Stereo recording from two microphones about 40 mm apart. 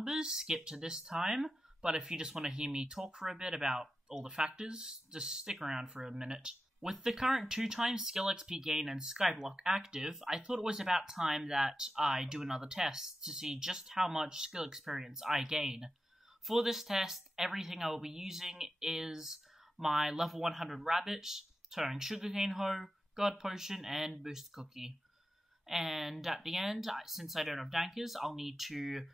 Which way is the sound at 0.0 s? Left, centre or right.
Centre.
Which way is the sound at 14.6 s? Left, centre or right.
Centre.